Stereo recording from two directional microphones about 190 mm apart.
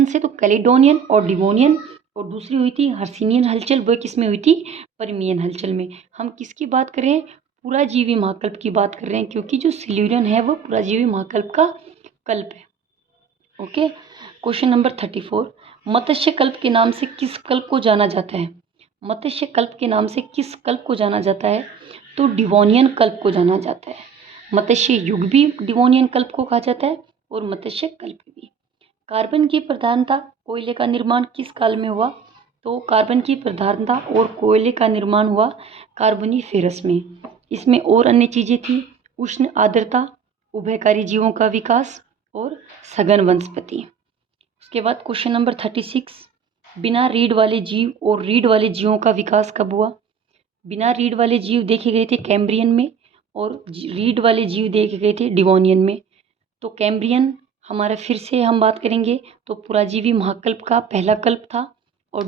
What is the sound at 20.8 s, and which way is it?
A woman's voice, 30° right (ahead or behind).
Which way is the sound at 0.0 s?
40° right (ahead or behind).